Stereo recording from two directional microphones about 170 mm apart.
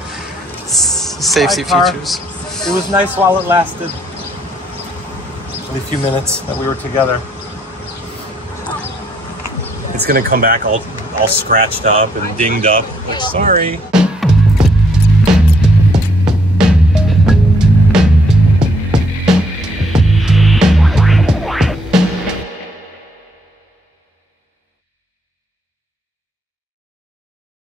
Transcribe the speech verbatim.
safety features. It was nice while it lasted. Only a few minutes that we were together. It's gonna come back all all scratched up and dinged up. Like, sorry.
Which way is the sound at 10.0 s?
60° right (ahead or behind).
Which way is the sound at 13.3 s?
55° right (ahead or behind).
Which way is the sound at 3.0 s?
15° right (ahead or behind).